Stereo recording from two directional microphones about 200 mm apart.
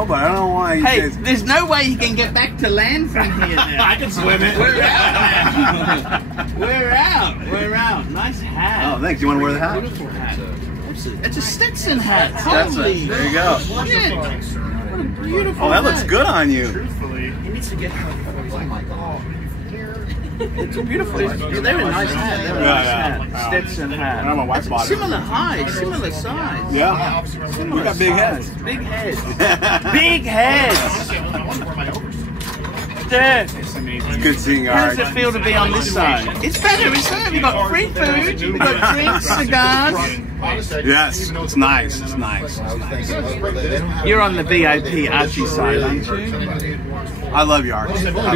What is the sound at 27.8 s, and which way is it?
Speech, 35° right (ahead or behind).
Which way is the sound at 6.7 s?
40° left (ahead or behind).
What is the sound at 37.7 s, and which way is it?
Speech, 15° left (ahead or behind).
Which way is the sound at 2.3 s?
45° left (ahead or behind).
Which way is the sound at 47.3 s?
20° right (ahead or behind).